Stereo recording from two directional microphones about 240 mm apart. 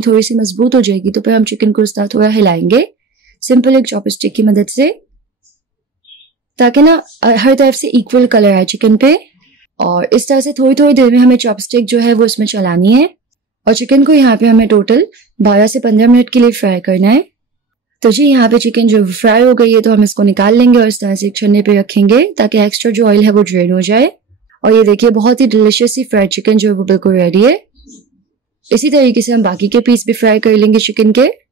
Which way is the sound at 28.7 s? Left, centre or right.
Right.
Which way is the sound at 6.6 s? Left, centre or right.
Right.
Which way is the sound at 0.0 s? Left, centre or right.
Right.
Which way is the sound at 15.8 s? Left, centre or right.
Right.